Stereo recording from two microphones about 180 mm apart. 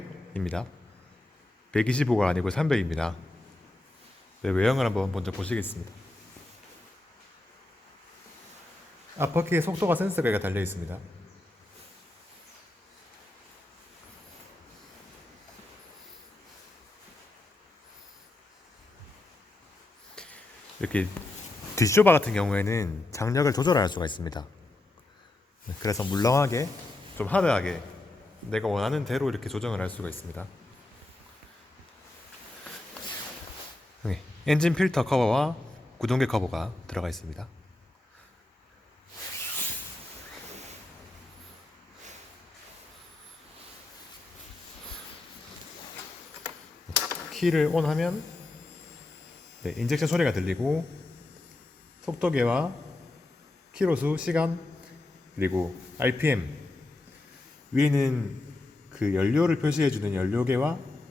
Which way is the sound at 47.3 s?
Centre (ahead or behind).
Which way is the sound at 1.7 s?
5° left (ahead or behind).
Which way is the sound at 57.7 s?
Centre (ahead or behind).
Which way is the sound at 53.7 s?
5° right (ahead or behind).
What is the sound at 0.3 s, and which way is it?
A man's voice, 5° left (ahead or behind).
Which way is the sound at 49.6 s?
Centre (ahead or behind).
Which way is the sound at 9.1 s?
15° right (ahead or behind).